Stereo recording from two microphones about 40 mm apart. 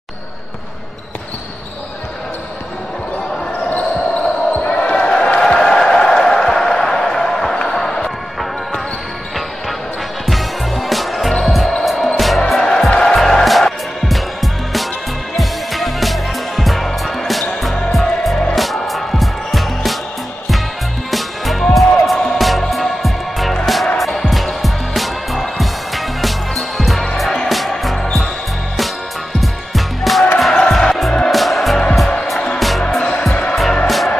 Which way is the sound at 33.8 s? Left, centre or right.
Centre.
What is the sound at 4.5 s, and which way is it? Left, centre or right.
Basketball bounce, left.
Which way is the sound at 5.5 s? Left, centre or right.
Centre.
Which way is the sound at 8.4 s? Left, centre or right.
Centre.